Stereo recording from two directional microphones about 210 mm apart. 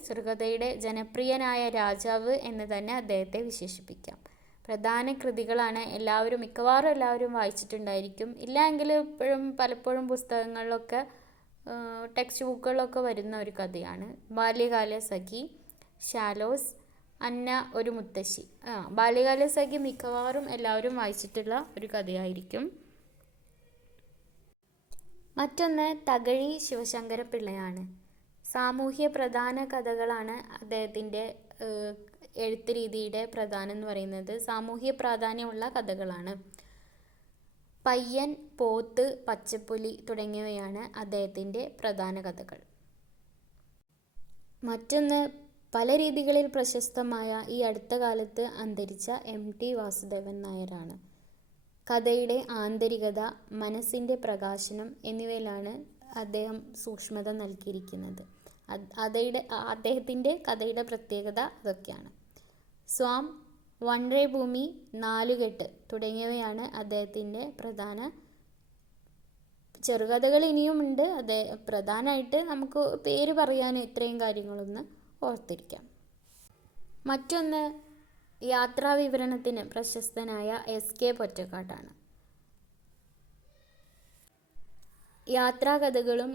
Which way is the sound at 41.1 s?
15° right (ahead or behind).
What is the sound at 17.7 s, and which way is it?
A woman's voice, 50° right (ahead or behind).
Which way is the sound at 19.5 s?
10° right (ahead or behind).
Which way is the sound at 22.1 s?
10° right (ahead or behind).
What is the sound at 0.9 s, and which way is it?
A woman's voice, 55° right (ahead or behind).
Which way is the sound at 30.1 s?
10° right (ahead or behind).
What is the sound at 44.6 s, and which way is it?
A woman's voice, 15° right (ahead or behind).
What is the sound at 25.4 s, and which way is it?
A woman's voice, 5° right (ahead or behind).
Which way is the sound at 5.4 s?
55° right (ahead or behind).